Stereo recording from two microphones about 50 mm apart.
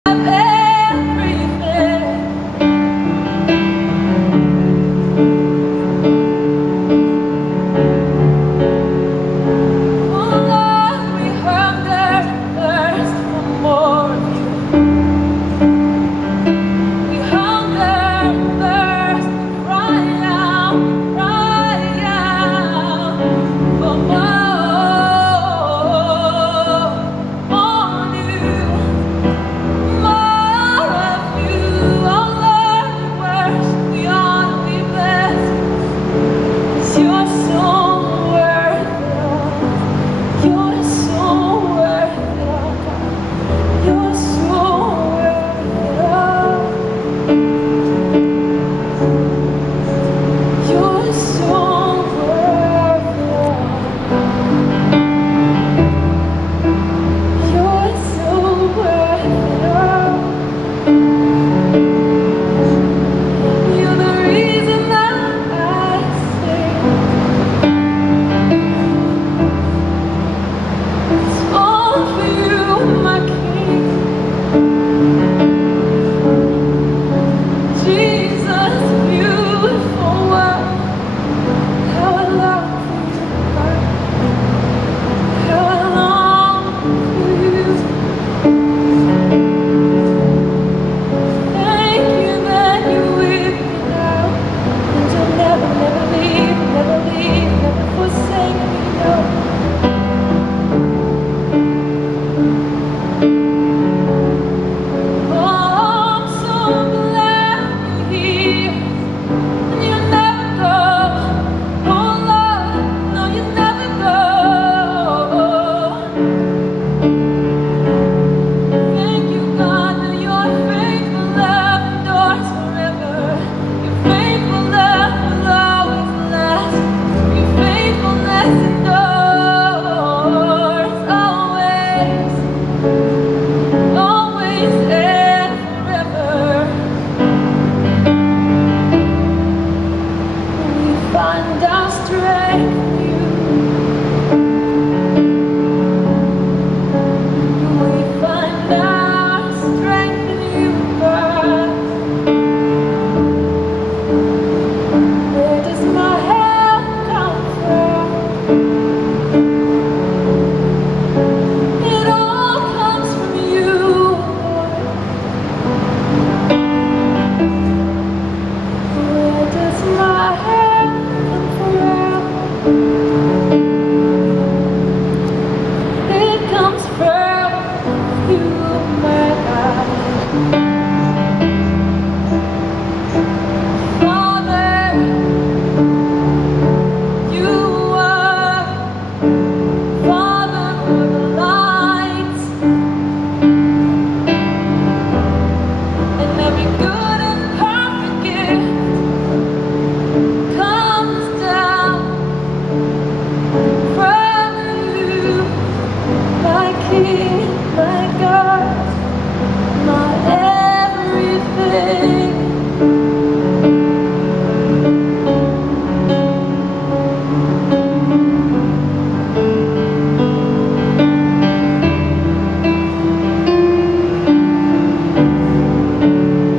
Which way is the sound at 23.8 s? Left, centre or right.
Right.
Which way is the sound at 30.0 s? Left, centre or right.
Right.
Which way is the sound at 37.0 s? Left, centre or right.
Right.